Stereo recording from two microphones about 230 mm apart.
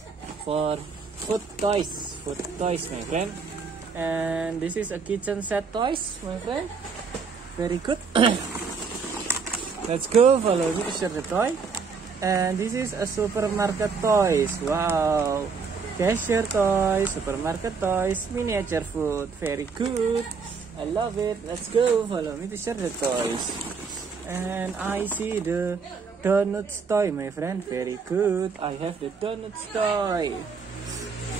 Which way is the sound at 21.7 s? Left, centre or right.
Centre.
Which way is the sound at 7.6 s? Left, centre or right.
Centre.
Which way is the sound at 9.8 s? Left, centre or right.
Right.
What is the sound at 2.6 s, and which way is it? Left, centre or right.
Speech, right.